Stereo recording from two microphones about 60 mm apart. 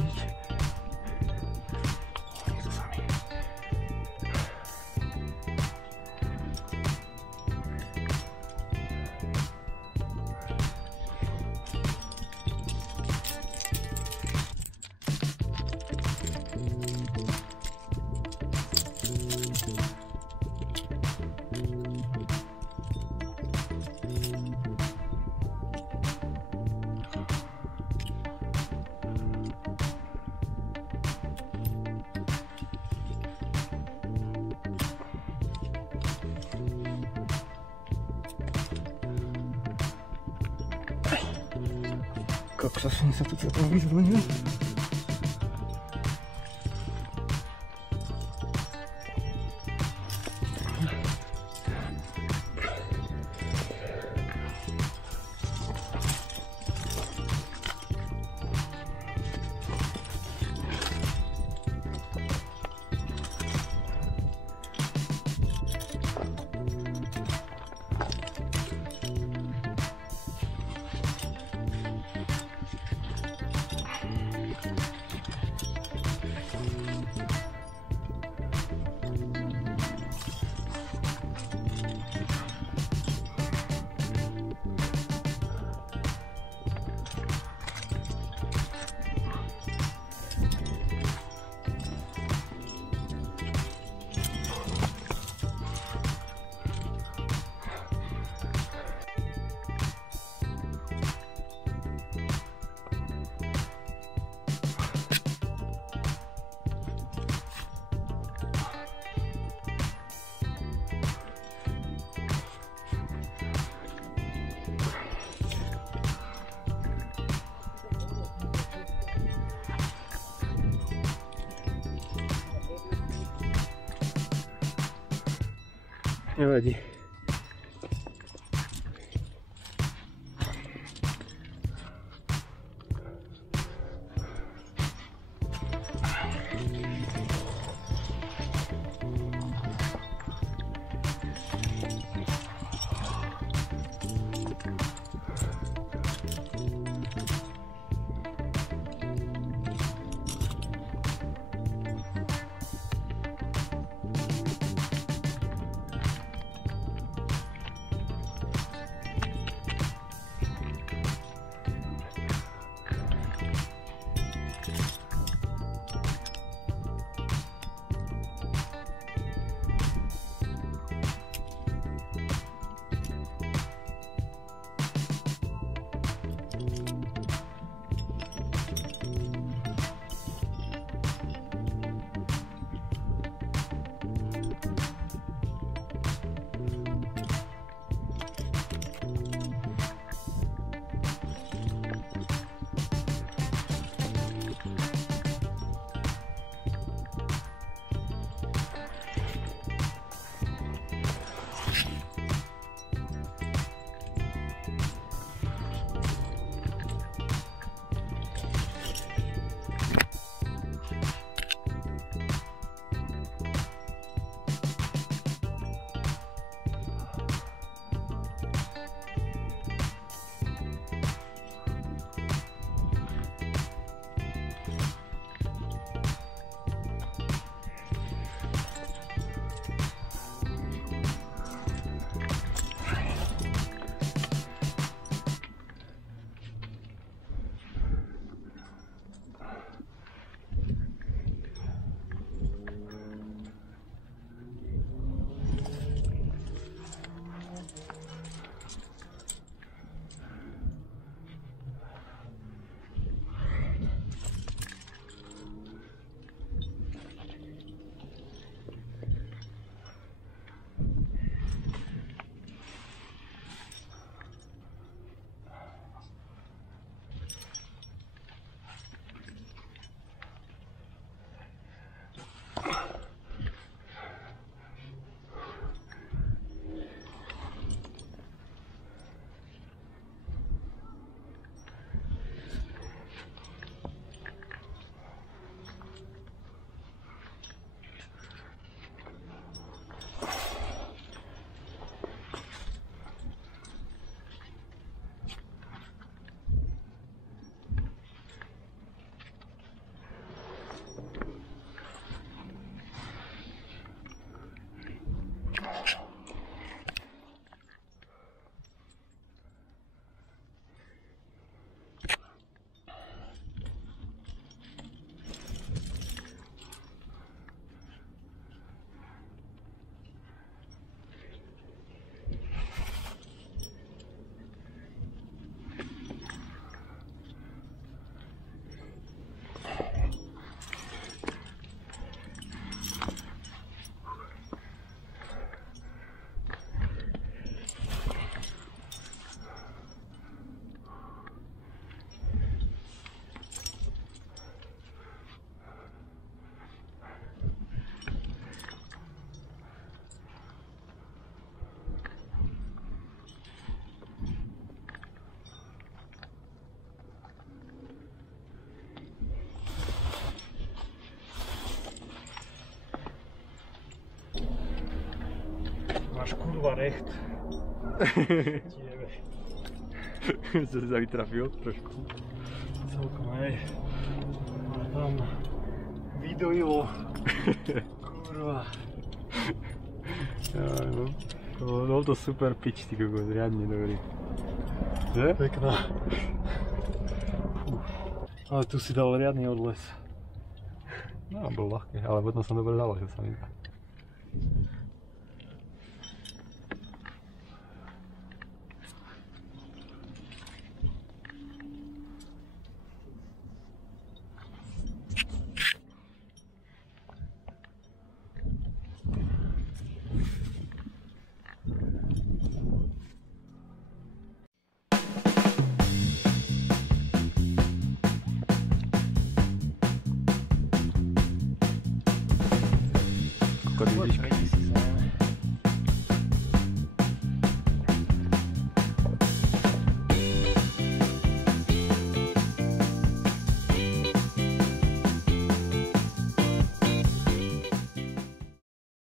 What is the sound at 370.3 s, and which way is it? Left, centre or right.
Speech, centre.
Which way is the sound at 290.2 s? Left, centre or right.
Centre.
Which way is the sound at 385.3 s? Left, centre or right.
Centre.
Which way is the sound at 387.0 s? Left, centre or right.
Centre.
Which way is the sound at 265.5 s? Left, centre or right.
Centre.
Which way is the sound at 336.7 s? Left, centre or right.
Centre.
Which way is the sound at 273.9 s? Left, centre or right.
Centre.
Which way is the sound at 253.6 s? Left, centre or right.
Centre.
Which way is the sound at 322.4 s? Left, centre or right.
Centre.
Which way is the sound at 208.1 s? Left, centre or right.
Centre.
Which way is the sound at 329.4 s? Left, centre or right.
Centre.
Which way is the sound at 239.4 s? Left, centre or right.
Centre.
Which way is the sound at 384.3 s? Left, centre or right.
Centre.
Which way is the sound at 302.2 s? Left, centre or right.
Right.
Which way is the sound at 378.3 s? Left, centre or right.
Centre.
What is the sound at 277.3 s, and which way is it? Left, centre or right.
Dog, centre.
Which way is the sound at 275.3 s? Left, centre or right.
Centre.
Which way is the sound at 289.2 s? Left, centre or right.
Centre.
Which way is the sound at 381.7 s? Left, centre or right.
Centre.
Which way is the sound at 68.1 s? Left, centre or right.
Centre.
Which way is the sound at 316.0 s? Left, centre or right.
Centre.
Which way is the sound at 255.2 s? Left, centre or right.
Right.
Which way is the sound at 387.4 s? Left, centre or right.
Centre.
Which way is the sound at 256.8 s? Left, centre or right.
Centre.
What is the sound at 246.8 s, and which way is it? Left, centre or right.
Music, left.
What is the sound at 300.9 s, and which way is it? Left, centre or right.
Music, centre.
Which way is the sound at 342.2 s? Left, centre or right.
Centre.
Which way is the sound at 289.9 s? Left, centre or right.
Centre.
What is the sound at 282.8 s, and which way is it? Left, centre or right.
Dog, centre.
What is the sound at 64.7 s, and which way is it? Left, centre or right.
Music, centre.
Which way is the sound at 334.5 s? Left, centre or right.
Right.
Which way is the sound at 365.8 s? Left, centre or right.
Centre.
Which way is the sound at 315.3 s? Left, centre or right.
Centre.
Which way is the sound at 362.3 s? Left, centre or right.
Centre.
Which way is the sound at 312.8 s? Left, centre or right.
Centre.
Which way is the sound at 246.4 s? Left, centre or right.
Left.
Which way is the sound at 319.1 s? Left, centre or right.
Centre.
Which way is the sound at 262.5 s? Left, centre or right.
Centre.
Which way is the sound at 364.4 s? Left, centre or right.
Centre.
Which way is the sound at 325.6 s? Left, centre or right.
Centre.